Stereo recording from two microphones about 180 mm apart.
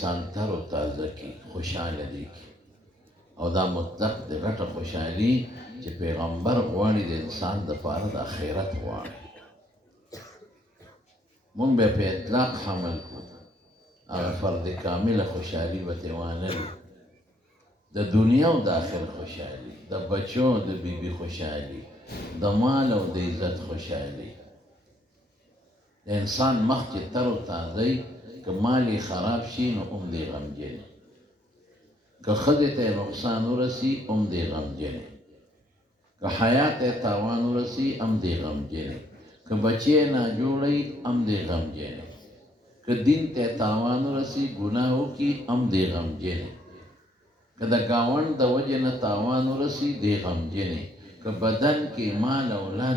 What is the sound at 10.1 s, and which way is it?
Cough, 20° left (ahead or behind).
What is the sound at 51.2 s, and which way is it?
Speech, 20° right (ahead or behind).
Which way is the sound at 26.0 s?
20° right (ahead or behind).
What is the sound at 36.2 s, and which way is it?
Speech, 20° right (ahead or behind).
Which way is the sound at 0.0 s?
20° right (ahead or behind).